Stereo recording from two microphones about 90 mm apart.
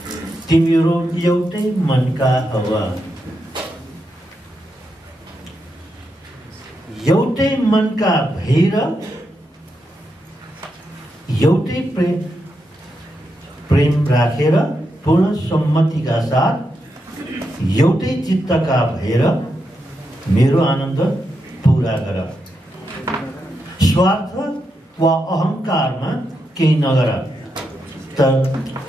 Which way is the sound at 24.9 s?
45° left (ahead or behind).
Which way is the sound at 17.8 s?
45° left (ahead or behind).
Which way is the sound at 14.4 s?
40° left (ahead or behind).